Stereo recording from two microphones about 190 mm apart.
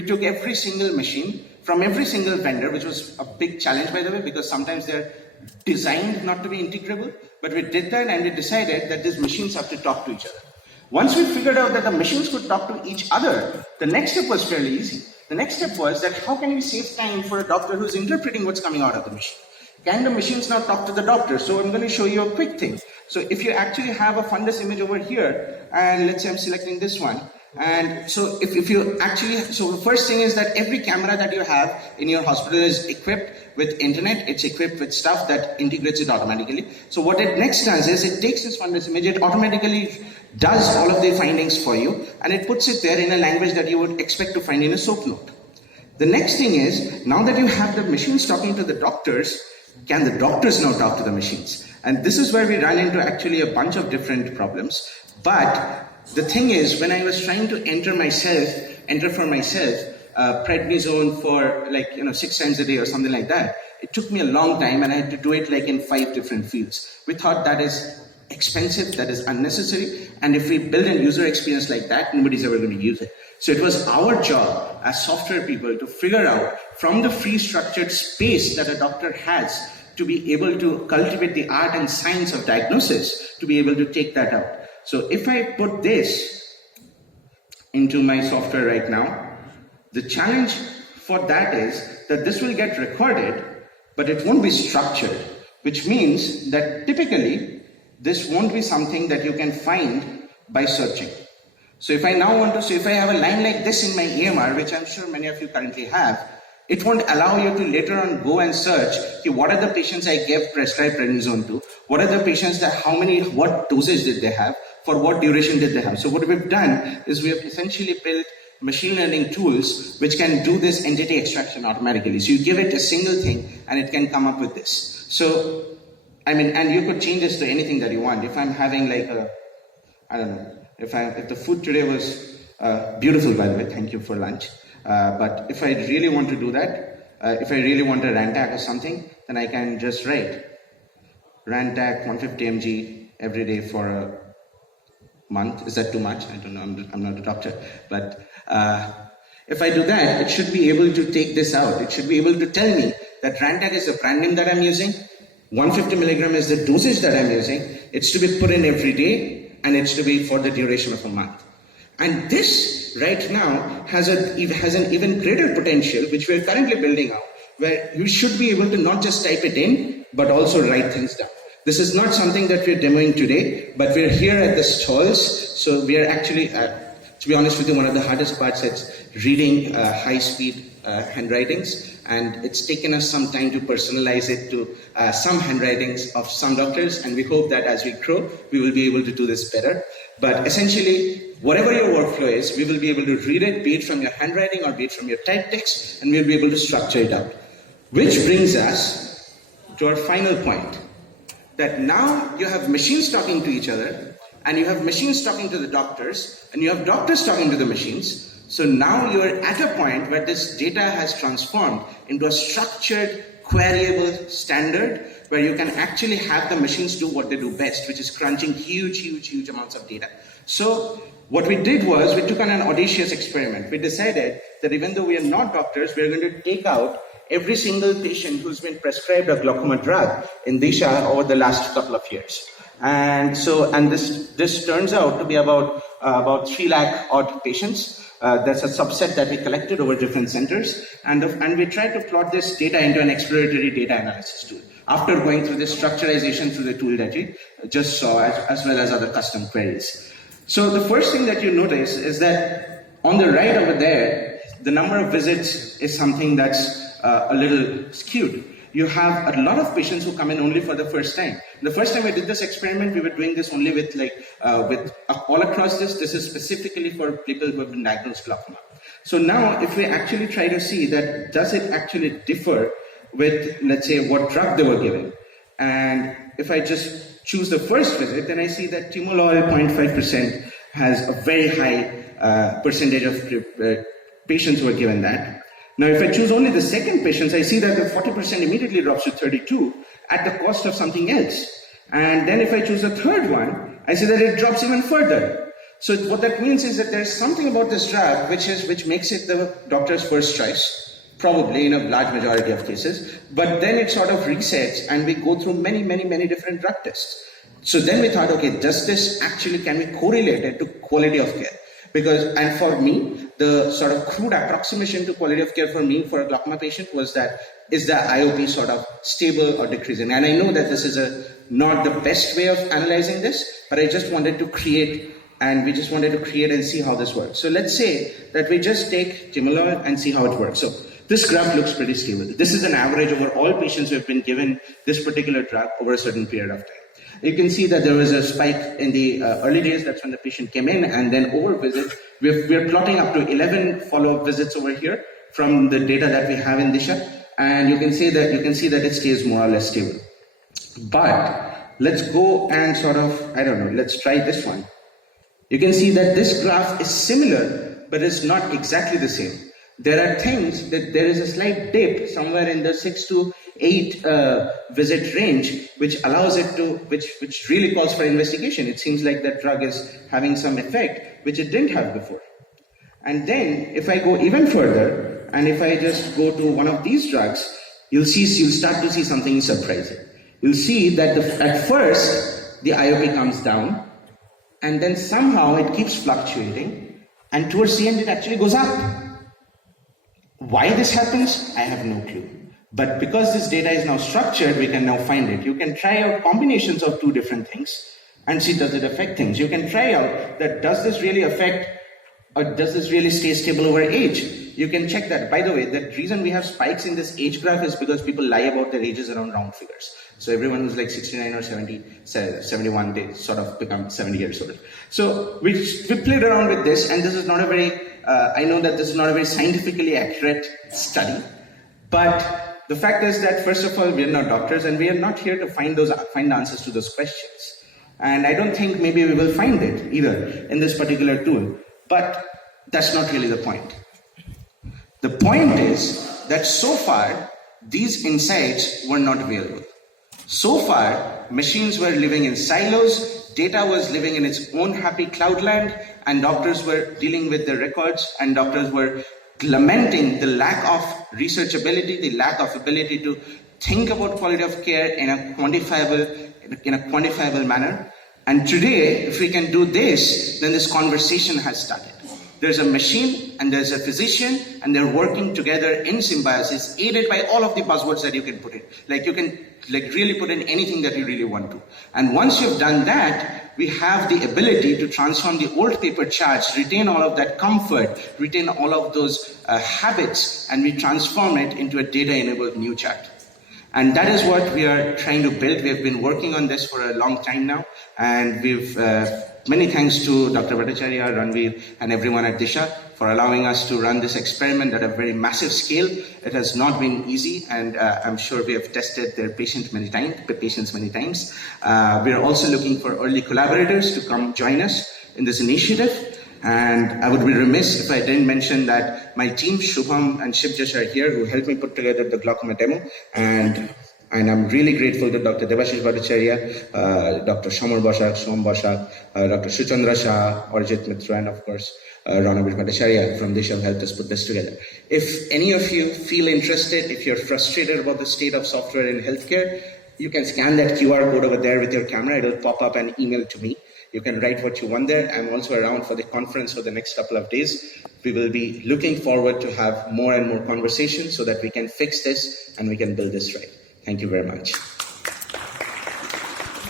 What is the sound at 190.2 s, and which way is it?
A man's voice, 55° left (ahead or behind).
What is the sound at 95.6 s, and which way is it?
A man's voice, 55° left (ahead or behind).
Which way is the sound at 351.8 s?
50° left (ahead or behind).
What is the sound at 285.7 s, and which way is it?
A man's voice, 50° left (ahead or behind).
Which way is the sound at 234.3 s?
5° left (ahead or behind).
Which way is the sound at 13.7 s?
10° left (ahead or behind).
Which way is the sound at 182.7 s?
55° left (ahead or behind).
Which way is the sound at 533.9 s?
60° left (ahead or behind).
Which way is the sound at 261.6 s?
50° left (ahead or behind).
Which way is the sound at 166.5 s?
55° left (ahead or behind).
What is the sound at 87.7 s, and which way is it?
A man's voice, 55° left (ahead or behind).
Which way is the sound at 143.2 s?
55° left (ahead or behind).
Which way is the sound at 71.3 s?
60° left (ahead or behind).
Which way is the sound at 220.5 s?
55° left (ahead or behind).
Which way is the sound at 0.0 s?
55° left (ahead or behind).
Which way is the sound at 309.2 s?
60° left (ahead or behind).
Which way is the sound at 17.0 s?
15° left (ahead or behind).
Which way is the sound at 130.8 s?
60° left (ahead or behind).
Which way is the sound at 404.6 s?
50° left (ahead or behind).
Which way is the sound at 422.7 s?
50° left (ahead or behind).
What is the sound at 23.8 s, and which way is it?
A man's voice, 55° left (ahead or behind).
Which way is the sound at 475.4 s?
65° left (ahead or behind).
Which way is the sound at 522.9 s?
60° left (ahead or behind).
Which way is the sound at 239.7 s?
30° left (ahead or behind).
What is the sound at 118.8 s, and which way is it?
A man's voice, 55° left (ahead or behind).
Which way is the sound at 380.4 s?
50° left (ahead or behind).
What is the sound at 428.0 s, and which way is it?
A man's voice, 55° left (ahead or behind).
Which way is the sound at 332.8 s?
45° left (ahead or behind).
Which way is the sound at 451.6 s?
60° left (ahead or behind).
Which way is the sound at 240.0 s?
40° left (ahead or behind).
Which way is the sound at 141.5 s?
55° left (ahead or behind).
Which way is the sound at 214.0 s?
55° left (ahead or behind).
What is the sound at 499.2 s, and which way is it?
A man's voice, 60° left (ahead or behind).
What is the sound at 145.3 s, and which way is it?
A man's voice, 60° left (ahead or behind).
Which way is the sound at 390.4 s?
40° left (ahead or behind).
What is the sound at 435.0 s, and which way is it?
A man's voice, 60° left (ahead or behind).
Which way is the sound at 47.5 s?
60° left (ahead or behind).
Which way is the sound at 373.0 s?
50° left (ahead or behind).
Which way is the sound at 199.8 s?
55° left (ahead or behind).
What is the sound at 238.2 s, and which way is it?
A man's voice, centre (ahead or behind).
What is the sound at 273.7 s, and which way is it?
A man's voice, 55° left (ahead or behind).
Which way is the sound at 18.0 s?
55° left (ahead or behind).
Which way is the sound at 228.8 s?
20° left (ahead or behind).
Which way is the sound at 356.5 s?
50° left (ahead or behind).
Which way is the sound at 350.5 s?
55° left (ahead or behind).